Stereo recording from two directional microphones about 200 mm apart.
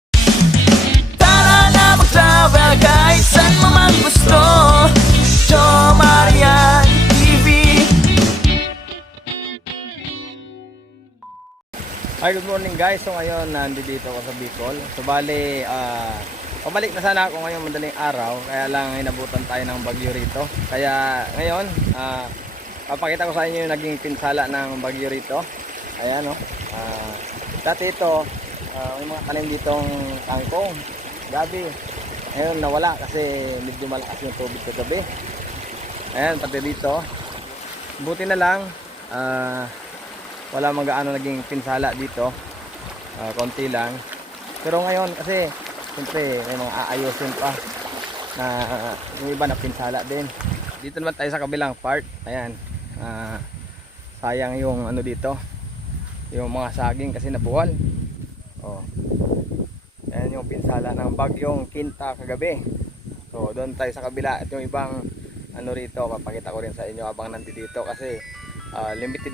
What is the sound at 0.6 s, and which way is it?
Music, centre (ahead or behind).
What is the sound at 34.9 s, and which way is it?
Speech, 15° right (ahead or behind).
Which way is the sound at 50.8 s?
Centre (ahead or behind).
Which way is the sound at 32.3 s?
20° right (ahead or behind).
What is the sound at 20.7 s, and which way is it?
Speech, 5° right (ahead or behind).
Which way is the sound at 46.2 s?
15° right (ahead or behind).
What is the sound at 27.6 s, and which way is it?
Speech, 15° right (ahead or behind).